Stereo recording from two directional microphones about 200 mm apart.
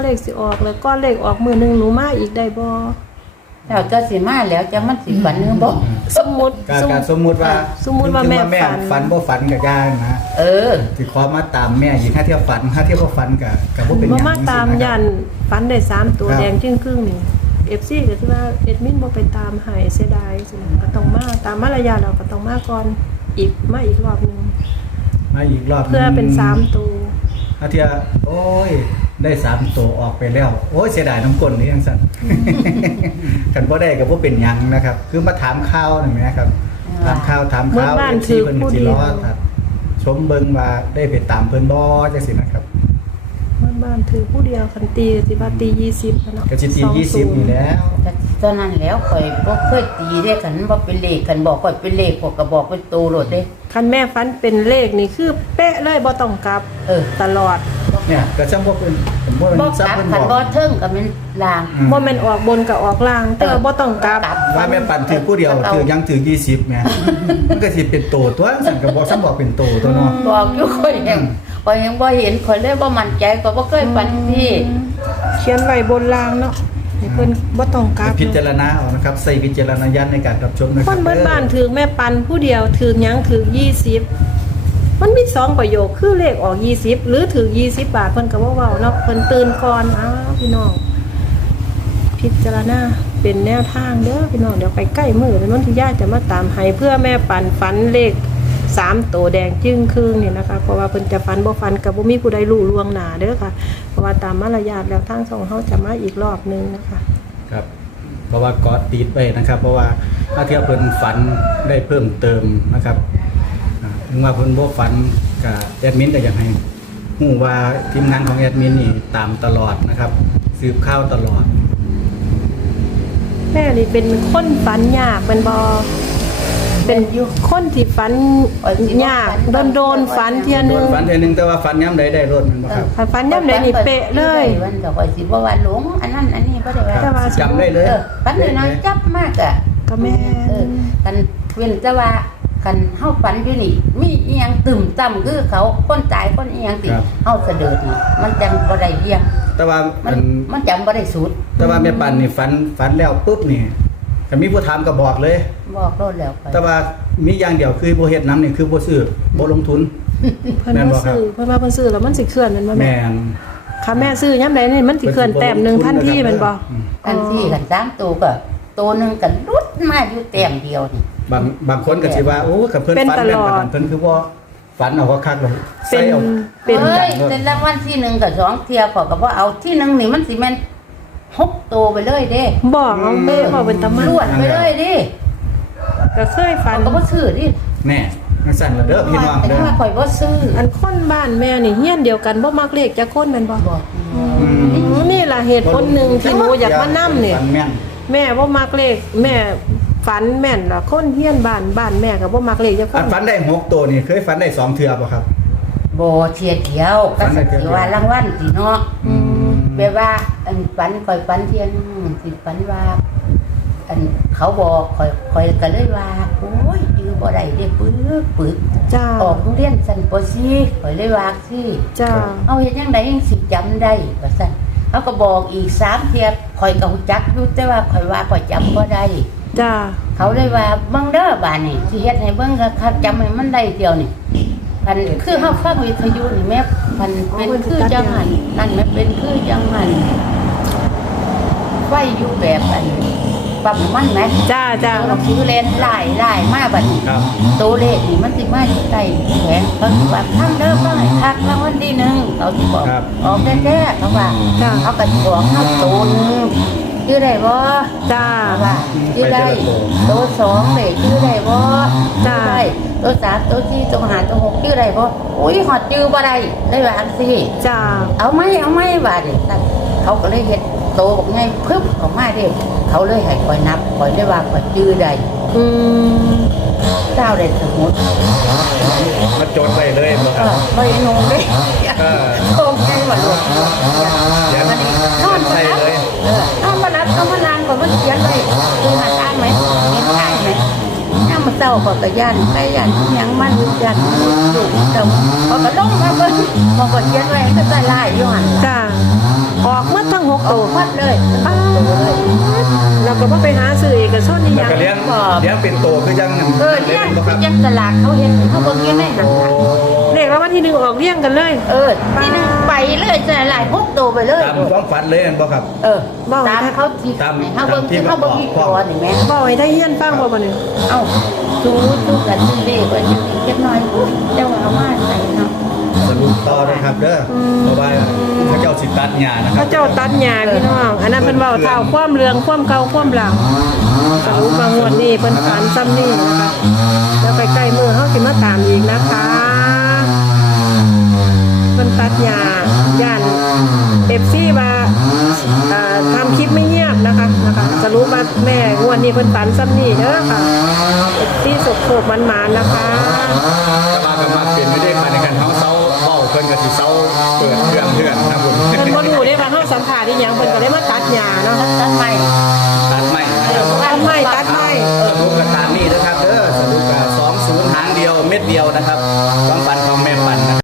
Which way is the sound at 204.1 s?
60° left (ahead or behind).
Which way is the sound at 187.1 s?
15° right (ahead or behind).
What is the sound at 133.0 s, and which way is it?
Speech, 15° left (ahead or behind).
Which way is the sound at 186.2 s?
10° left (ahead or behind).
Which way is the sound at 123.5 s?
Centre (ahead or behind).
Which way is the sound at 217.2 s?
15° right (ahead or behind).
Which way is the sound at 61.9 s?
10° left (ahead or behind).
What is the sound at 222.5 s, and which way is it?
A woman's voice, 10° right (ahead or behind).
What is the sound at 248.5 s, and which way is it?
Speech, 10° right (ahead or behind).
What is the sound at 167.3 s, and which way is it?
A woman's voice, 15° right (ahead or behind).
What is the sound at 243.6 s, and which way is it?
Speech, 10° right (ahead or behind).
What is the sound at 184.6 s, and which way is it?
A woman's voice, 10° right (ahead or behind).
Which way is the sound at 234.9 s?
10° right (ahead or behind).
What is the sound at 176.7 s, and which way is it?
A woman's voice, 10° right (ahead or behind).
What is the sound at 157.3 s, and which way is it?
A man's voice, 55° left (ahead or behind).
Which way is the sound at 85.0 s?
5° left (ahead or behind).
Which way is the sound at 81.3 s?
Centre (ahead or behind).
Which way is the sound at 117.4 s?
60° left (ahead or behind).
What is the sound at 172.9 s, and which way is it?
A woman's voice, 10° left (ahead or behind).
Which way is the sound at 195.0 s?
20° left (ahead or behind).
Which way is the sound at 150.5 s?
15° right (ahead or behind).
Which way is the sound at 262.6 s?
15° right (ahead or behind).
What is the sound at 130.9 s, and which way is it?
Speech, 55° left (ahead or behind).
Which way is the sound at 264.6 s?
15° right (ahead or behind).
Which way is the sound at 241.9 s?
10° right (ahead or behind).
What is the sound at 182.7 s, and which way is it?
A woman's voice, 15° left (ahead or behind).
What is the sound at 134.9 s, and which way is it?
A woman's voice, 15° right (ahead or behind).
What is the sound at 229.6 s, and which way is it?
Speech, 10° left (ahead or behind).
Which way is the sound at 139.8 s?
15° left (ahead or behind).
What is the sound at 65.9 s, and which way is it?
A man's voice, 55° left (ahead or behind).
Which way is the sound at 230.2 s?
10° right (ahead or behind).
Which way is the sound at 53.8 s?
10° left (ahead or behind).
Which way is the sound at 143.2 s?
15° right (ahead or behind).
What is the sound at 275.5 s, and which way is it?
A woman's voice, 15° left (ahead or behind).